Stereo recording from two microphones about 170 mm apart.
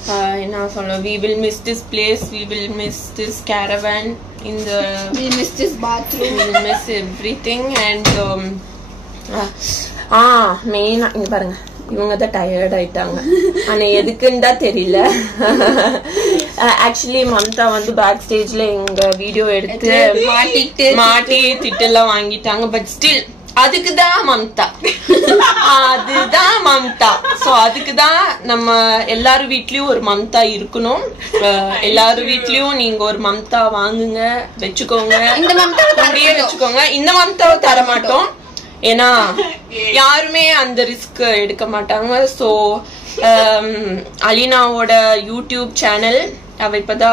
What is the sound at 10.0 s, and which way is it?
A woman's voice, 15° left (ahead or behind).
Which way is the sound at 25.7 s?
Centre (ahead or behind).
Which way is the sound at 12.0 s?
20° right (ahead or behind).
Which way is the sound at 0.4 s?
5° left (ahead or behind).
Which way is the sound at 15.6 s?
20° left (ahead or behind).